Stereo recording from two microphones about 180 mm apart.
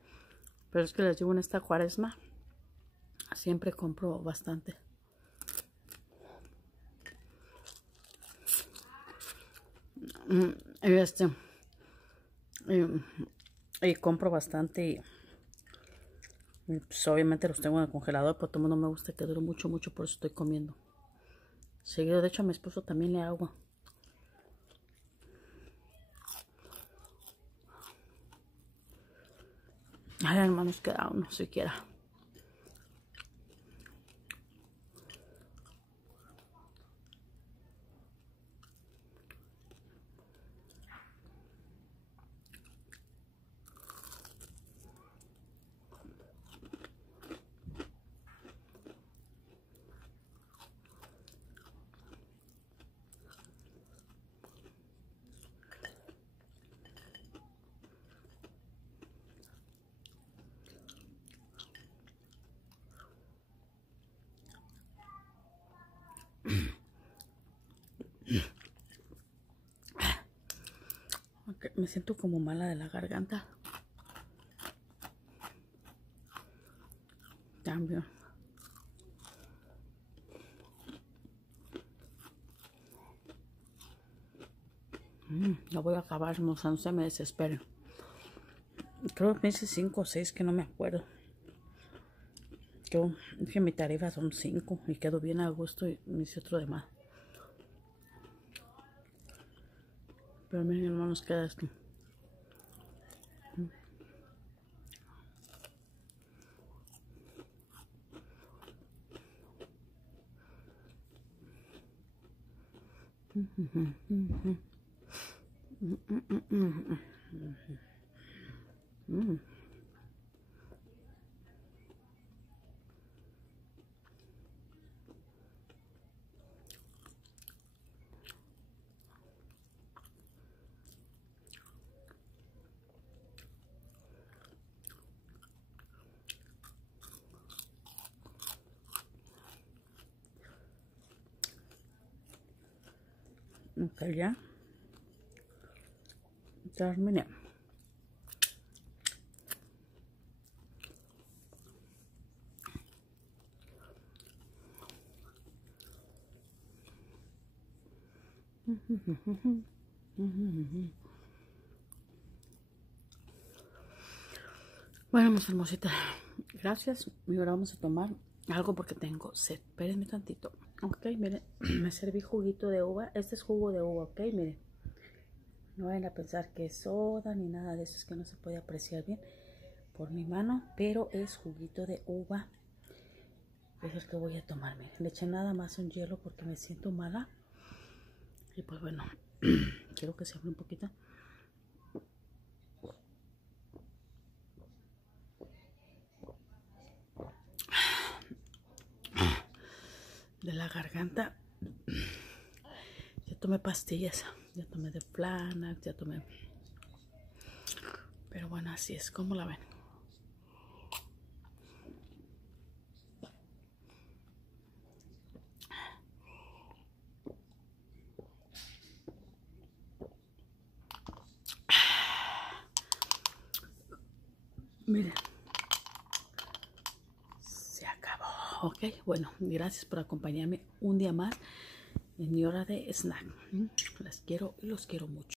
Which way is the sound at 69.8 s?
5° right (ahead or behind).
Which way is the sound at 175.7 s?
15° right (ahead or behind).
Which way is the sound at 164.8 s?
5° right (ahead or behind).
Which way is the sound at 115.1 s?
5° right (ahead or behind).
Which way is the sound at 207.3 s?
5° left (ahead or behind).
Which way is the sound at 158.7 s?
15° right (ahead or behind).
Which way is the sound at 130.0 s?
5° right (ahead or behind).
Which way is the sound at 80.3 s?
Centre (ahead or behind).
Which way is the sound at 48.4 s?
5° right (ahead or behind).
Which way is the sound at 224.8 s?
15° right (ahead or behind).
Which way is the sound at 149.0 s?
10° right (ahead or behind).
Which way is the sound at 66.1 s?
5° right (ahead or behind).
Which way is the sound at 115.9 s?
Centre (ahead or behind).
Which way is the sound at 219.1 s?
Centre (ahead or behind).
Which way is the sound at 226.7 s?
10° right (ahead or behind).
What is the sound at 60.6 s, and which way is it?
Chewing, 5° right (ahead or behind).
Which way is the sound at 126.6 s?
5° right (ahead or behind).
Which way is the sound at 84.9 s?
5° right (ahead or behind).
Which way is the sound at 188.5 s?
Centre (ahead or behind).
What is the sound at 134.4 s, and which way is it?
Chewing, 10° right (ahead or behind).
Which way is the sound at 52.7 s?
5° right (ahead or behind).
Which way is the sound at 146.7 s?
10° right (ahead or behind).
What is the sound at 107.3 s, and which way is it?
Crunch, 10° right (ahead or behind).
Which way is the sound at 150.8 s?
10° right (ahead or behind).